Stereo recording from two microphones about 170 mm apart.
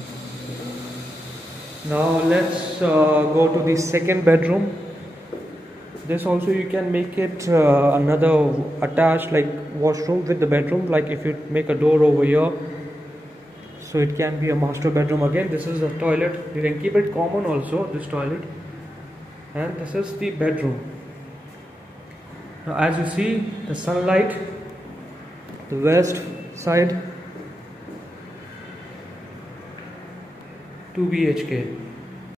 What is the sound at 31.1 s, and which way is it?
Speech, centre (ahead or behind).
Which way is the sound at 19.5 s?
5° right (ahead or behind).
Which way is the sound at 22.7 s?
5° right (ahead or behind).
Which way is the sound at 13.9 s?
15° right (ahead or behind).